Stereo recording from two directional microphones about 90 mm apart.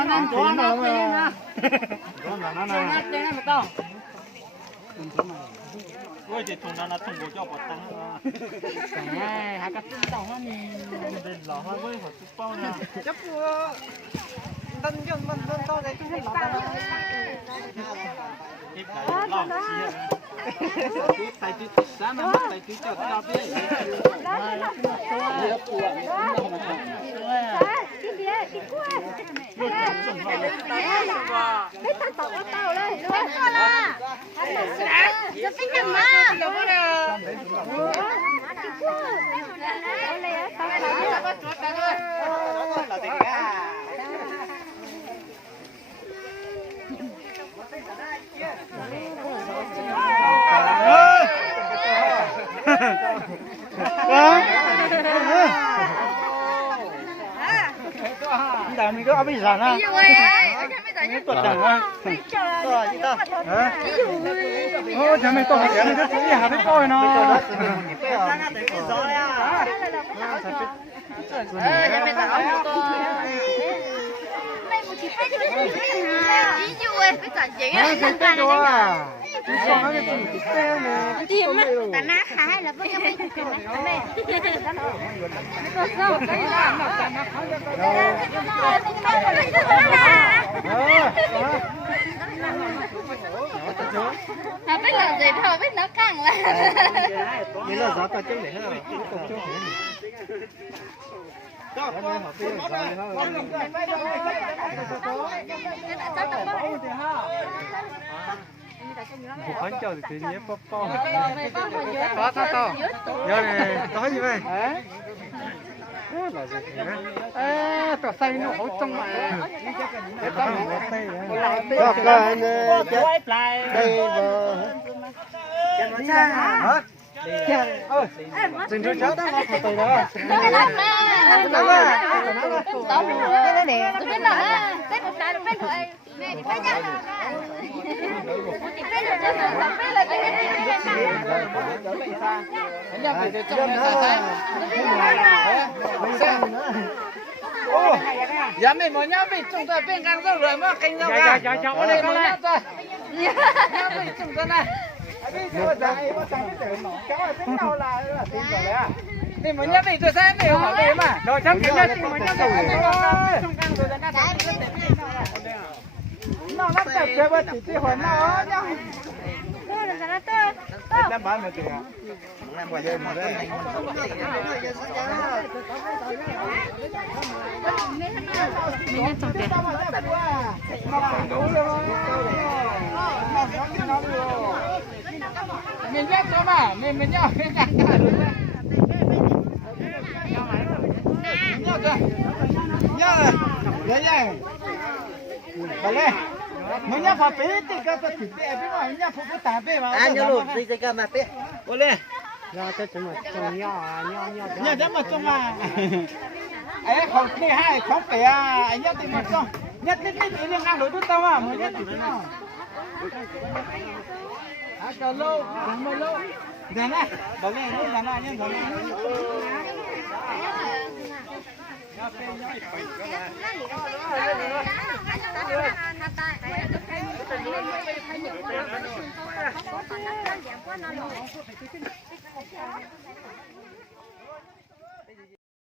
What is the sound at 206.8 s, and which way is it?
Speech, 50° right (ahead or behind).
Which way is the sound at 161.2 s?
20° left (ahead or behind).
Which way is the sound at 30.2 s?
20° right (ahead or behind).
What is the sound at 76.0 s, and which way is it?
Speech, 20° left (ahead or behind).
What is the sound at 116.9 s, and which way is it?
Speech, 5° right (ahead or behind).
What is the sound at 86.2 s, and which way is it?
Speech, 15° right (ahead or behind).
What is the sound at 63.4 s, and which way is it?
Speech, 15° left (ahead or behind).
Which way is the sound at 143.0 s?
45° right (ahead or behind).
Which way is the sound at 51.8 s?
50° right (ahead or behind).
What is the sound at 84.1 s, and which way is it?
Speech, 75° left (ahead or behind).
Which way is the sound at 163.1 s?
20° left (ahead or behind).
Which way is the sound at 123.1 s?
65° right (ahead or behind).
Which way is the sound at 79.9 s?
65° left (ahead or behind).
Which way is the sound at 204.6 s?
90° right.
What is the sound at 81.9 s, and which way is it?
Speech, 15° left (ahead or behind).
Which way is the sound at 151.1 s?
15° left (ahead or behind).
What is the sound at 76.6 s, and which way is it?
Speech, 5° right (ahead or behind).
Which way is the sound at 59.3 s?
Centre (ahead or behind).